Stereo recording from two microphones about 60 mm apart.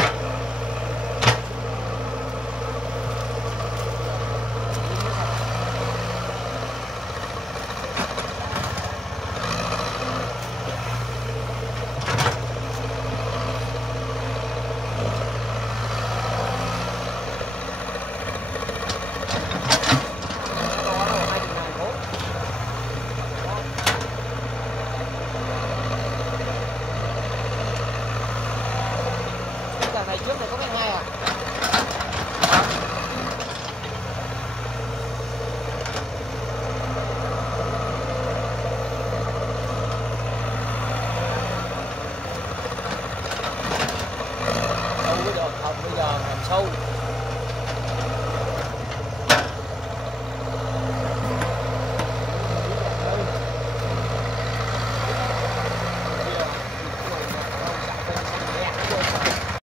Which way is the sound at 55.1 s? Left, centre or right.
Centre.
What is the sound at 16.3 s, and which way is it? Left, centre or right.
Vehicle, centre.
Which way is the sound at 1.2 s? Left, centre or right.
Centre.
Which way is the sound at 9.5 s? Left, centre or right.
Centre.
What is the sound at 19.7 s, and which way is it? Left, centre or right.
Sewing machine, centre.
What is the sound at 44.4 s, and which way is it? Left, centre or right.
Vehicle, left.